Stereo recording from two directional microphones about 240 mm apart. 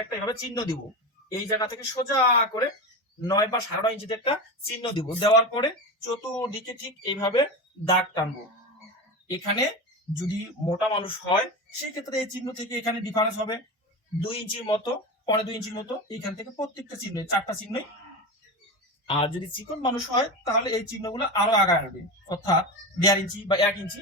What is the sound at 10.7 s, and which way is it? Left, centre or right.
Speech, centre.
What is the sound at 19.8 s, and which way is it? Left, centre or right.
Speech, centre.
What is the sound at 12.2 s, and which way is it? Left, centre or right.
Speech, centre.